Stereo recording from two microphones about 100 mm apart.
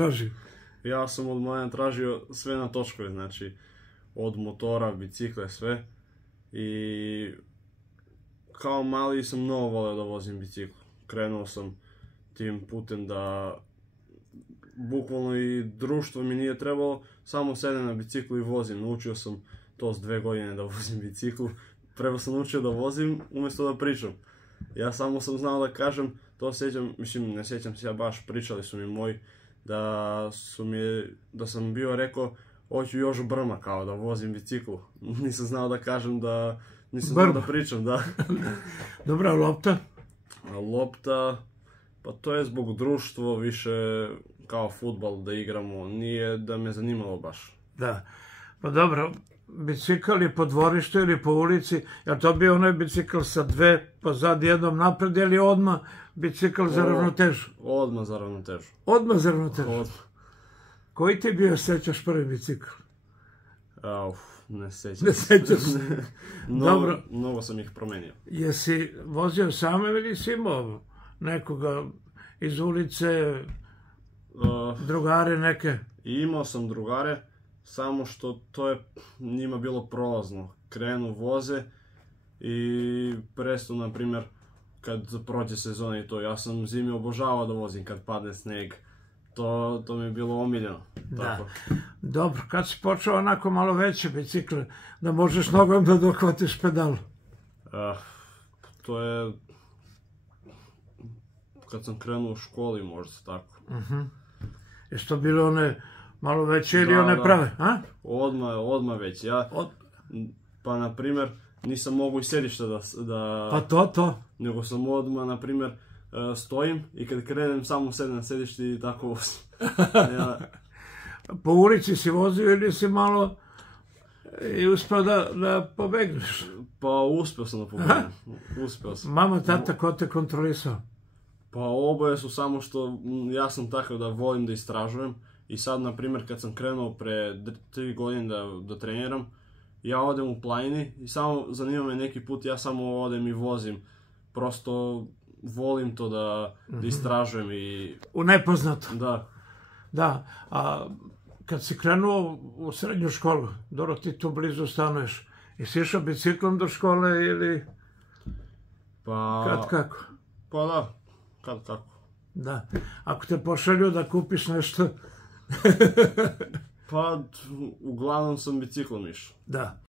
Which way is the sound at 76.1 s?
10° left (ahead or behind).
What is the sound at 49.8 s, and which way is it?
A man's voice, 35° right (ahead or behind).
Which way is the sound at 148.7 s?
40° right (ahead or behind).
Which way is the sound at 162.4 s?
40° left (ahead or behind).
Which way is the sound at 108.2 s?
5° left (ahead or behind).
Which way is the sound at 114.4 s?
20° left (ahead or behind).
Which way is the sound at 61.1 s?
50° left (ahead or behind).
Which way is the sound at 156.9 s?
50° left (ahead or behind).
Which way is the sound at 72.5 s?
55° left (ahead or behind).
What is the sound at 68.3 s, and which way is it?
Speech, 30° left (ahead or behind).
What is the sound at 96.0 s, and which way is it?
Speech, 50° left (ahead or behind).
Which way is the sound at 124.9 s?
20° left (ahead or behind).